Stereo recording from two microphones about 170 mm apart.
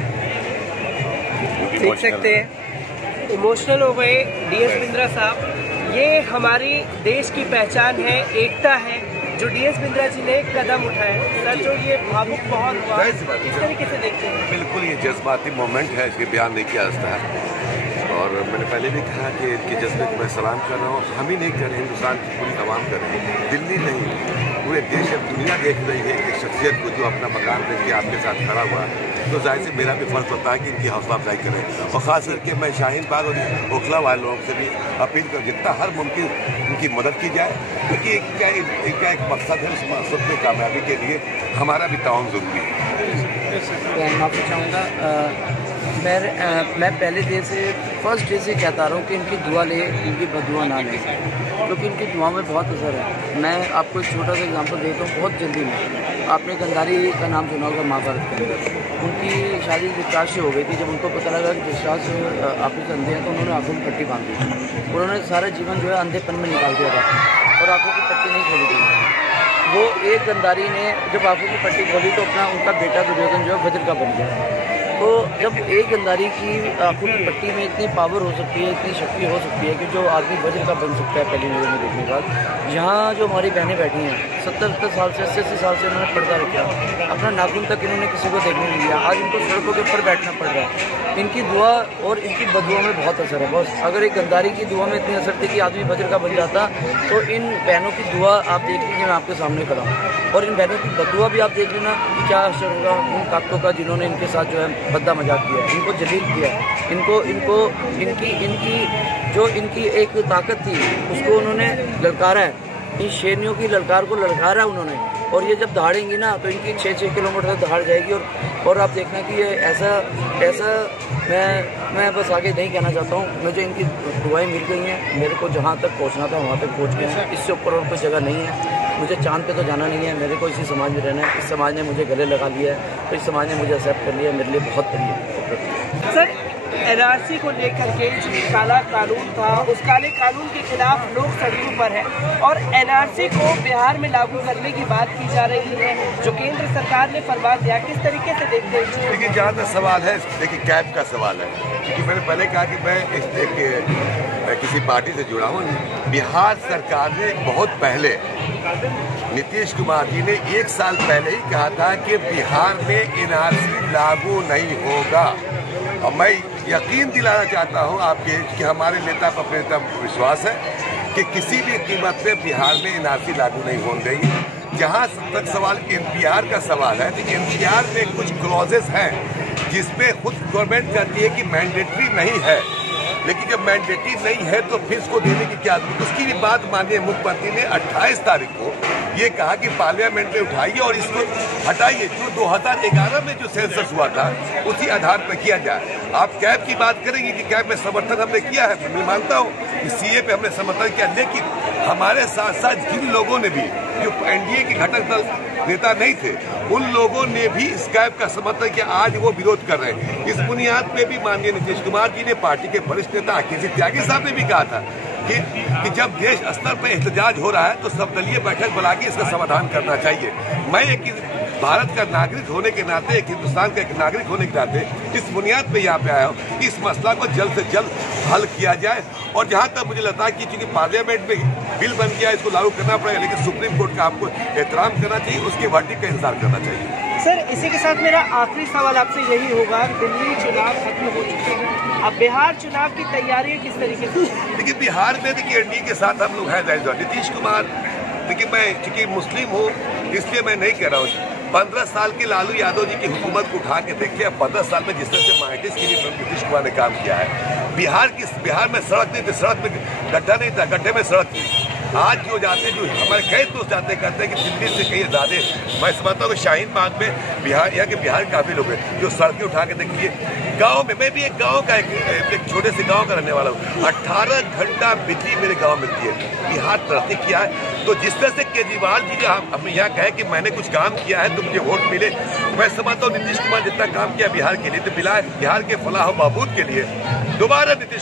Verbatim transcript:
देख सकते हैं इमोशनल हो गए डी एस बिंद्रा साहब। ये हमारी देश की पहचान है, एकता है जो डी एस बिंद्रा जी ने कदम उठाया। सर जो ये भावुक बहुत हुआ, किस तरीके से देखते हैं? बिल्कुल ये जज्बाती मोमेंट है, इसके बयान नहीं किया जाता है। और मैंने पहले भी कहा कि इनके जज्बे को मैं सलाम कर रहा हूँ। हम ही नहीं कर रहे, हिंदुस्तान की पूरी तमाम कर रहे हैं, दिल्ली नहीं पूरे देश और दुनिया देख रही है कि शख्सियत को जो अपना मकान देख के आपके साथ खड़ा हुआ है, तो जाहिर से मेरा भी फर्ज होता है कि इनकी हौसला अफजाई करें। और ख़ास करके मैं शाहीन बाग और ओखला वाले लोगों से भी अपील कर जितना हर मुमकिन उनकी मदद की जाए, क्योंकि इनका इनका एक मकसद है, उस मकसद में कामयाबी के लिए हमारा भी ताउन ज़रूरी है। मैं आपको चाहूँगा मैं मैं पहले डे से फर्स्ट डे से कहता रहा हूँ कि इनकी दुआ ले, इनकी बदुआ ना ले, क्योंकि इनकी दुआ में बहुत असर है। मैं आपको एक छोटा सा एग्जांपल देता हूँ। बहुत जल्दी में आपने गंधारी का नाम सुना होगा महाभारत के अंदर, उनकी शादी धृतराज से हो गई थी। जब उनको पता लगा कि धृतराज आपस अंधे हैं तो उन्होंने आंखों में पट्टी बांध दी। उन्होंने सारा जीवन जो है अंधेपन में निकाल दिया था और आंखों की पट्टी नहीं खोली थी। वो एक गंधारी ने जब आंखों की पट्टी खोली तो अपना उनका बेटा दुर्योधन जो है वज्र का बन गया। तो जब एक गंधारी की आंखों की पट्टी में इतनी पावर हो सकती है, इतनी शक्ति हो सकती है कि जो आदमी वज्र का बन सकता है पहली नज़र में देखने के बाद, यहाँ जो हमारी बहनें बैठी हैं सत्तर सत्तर साल से अस्सी अस्सी साल से उन्होंने पर्दा रखा, अपना नाखून तक इन्होंने किसी को देखने नहीं दिया। आज इनको सड़कों के ऊपर बैठना पड़ रहा है। इनकी दुआ और इनकी बदुआ में बहुत असर है। बस अगर एक गंधारी की दुआ में इतनी असर थी कि आदमी वज्र का बन जाता, तो इन बहनों की दुआ आप देख लीजिए, मैं आपके सामने खड़ा हूँ, और इन बहनों की बदुआ भी आप देख लेना कि क्या असर होगा उन ताकतों का जिन्होंने इनके साथ जो है बद्दा मजाक किया है, इनको जलील किया है, इनको इनको इनकी इनकी जो इनकी एक ताकत थी उसको उन्होंने ललकारा है। इन शेरनियों की ललकार को ललकारा उन्होंने, और ये जब दहाड़ेंगी ना तो इनकी छः छः किलोमीटर तक दहाड़ जाएगी। और और आप देखना कि ये ऐसा ऐसा मैं मैं बस आगे नहीं कहना चाहता हूँ। मुझे इनकी दुआएं मिल गई हैं, मेरे को जहाँ तक पहुँचना था वहाँ तक पहुँच गए हैं। इससे ऊपर और कोई जगह नहीं है। मुझे चांद पे तो जाना नहीं है, मेरे को इसी समाज में रहना है। इस समाज ने मुझे गले लगा लिया है, तो इस समाज ने मुझे एक्सेप्ट कर लिया है, मेरे लिए बहुत बड़ी है। सर एन आर सी को लेकर के जो काला कानून था, उस काले कानून के खिलाफ लोग सड़कों पर हैं और एन आर सी को बिहार में लागू करने की बात की जा रही है, जो केंद्र सरकार ने फरमान दिया। किस तरीके से देखते हैं? देखिए जहाँ तक सवाल है, देखिए कैब का सवाल है, क्योंकि मैंने पहले कहा कि मैं इस किसी पार्टी से जुड़ा हूँ। बिहार सरकार ने बहुत पहले, नीतीश कुमार जी ने एक साल पहले ही कहा था कि बिहार में एन आर सी लागू नहीं होगा। और मैं यकीन दिलाना चाहता हूं आपके कि हमारे नेता पर अपने नेता विश्वास है कि किसी भी कीमत पे बिहार में एन आर सी लागू नहीं होने देंगे। जहां तक सवाल एन पी आर का सवाल है, तो एन पी आर में कुछ क्लॉजेस हैं जिसमें खुद गवर्नमेंट कहती है कि मैंडेटरी नहीं है, लेकिन जब मैंडेटरी नहीं है तो फिर इसको देने की क्या जरूरत? उसकी भी बात माननीय मुख्यमंत्री ने अट्ठाईस तारीख को ये कहा कि पार्लियामेंट में उठाइए और इसको हटाइए, जो दो हज़ार ग्यारह में जो सेंसस हुआ था उसी आधार पर किया जाए। आप कैब की बात करेंगे कि कैब में समर्थन हमने किया है, मैं मानता हूँ कि सी ए पे हमने समर्थन किया, लेकिन हमारे साथ साथ जिन लोगों ने भी, जो एन डी ए के घटक दल नेता नहीं थे, उन लोगों ने भी इस कैब का समर्थन किया। आज वो विरोध कर रहे हैं। इस बुनियाद पे भी माननीय नीतीश कुमार जी ने, पार्टी के वरिष्ठ नेता अखिलेश त्यागी साहब ने भी कहा था कि, कि जब देश स्तर पर एहतजाज हो रहा है तो सर्वदलीय बैठक बुला के इसका समाधान करना चाहिए। मैं एक भारत का नागरिक होने के नाते, एक हिंदुस्तान का एक नागरिक होने के नाते इस बुनियाद पे यहाँ पे आया हूँ कि इस मसला को जल्द से जल्द हल किया जाए। और जहाँ तक मुझे लगता है कि चूंकि पार्लियामेंट में बिल बन गया, इसको लागू करना पड़ेगा, लेकिन सुप्रीम कोर्ट का आपको एहतराम करना चाहिए, उसके वर्डिक्ट का इंतजार करना चाहिए। सर इसी के साथ मेरा आखिरी सवाल आपसे यही होगा, दिल्ली चुनाव खत्म हो चुके हैं, अब बिहार चुनाव की तैयारी किस तरीके से? देखिए बिहार में देखिए एन डी ए के साथ हम लोग हैं। नीतीश कुमार, देखिए मैं चूंकि मुस्लिम हूँ इसलिए मैं नहीं कह रहा हूँ, पंद्रह साल के लालू यादव जी की हुकूमत को उठा के देखिए, पंद्रह साल में जिस तरह से माइनॉरिटीज के लिए नीतीश कुमार ने काम किया है। बिहार की बिहार में सड़क नहीं थी, सड़क में गड्ढा नहीं था, गड्ढे में सड़क थी। आज जो जाते, जो हमारे कई दोस्त जाते कहते हैं कि दिल्ली से कहीं ज़्यादा, मैं समझता हूँ कि शाहीन बाग में बिहार, यहाँ के बिहार काफ़ी लोग हैं जो सड़कें उठा के देखिए। गांव में, मैं भी एक गांव का एक, एक छोटे से गांव का रहने वाला हूँ, अट्ठारह घंटा बिजली मेरे गांव मिलती है। बिहार तरक्की किया है। तो जिस तरह से केजरीवाल जी हम यहाँ कहे कि मैंने कुछ काम किया है तो मुझे वोट मिले, मैं समझता हूँ नीतीश कुमार जितना काम किया बिहार के लिए, तो बिहार के फलाह बहबूद के लिए दोबारा नीतीश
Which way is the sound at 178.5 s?
10° right (ahead or behind).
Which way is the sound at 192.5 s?
10° right (ahead or behind).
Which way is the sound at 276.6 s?
15° right (ahead or behind).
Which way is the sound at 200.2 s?
10° right (ahead or behind).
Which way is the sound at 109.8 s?
10° right (ahead or behind).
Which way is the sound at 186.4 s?
10° right (ahead or behind).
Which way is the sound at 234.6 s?
10° right (ahead or behind).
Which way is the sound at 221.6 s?
10° right (ahead or behind).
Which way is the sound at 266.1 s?
Centre (ahead or behind).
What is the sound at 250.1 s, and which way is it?
A man's voice, 5° right (ahead or behind).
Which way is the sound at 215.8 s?
5° right (ahead or behind).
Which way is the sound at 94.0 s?
5° right (ahead or behind).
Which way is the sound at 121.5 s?
15° right (ahead or behind).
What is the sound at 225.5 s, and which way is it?
A man's voice, 5° right (ahead or behind).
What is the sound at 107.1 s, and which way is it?
Speech, 5° right (ahead or behind).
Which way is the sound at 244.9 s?
5° right (ahead or behind).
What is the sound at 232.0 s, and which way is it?
A man's voice, 10° right (ahead or behind).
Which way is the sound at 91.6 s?
10° right (ahead or behind).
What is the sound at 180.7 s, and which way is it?
A man's voice, 10° right (ahead or behind).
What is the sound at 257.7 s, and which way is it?
A man's voice, 5° right (ahead or behind).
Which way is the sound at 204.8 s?
10° right (ahead or behind).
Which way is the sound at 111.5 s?
10° right (ahead or behind).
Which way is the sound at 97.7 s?
5° right (ahead or behind).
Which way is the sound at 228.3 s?
5° right (ahead or behind).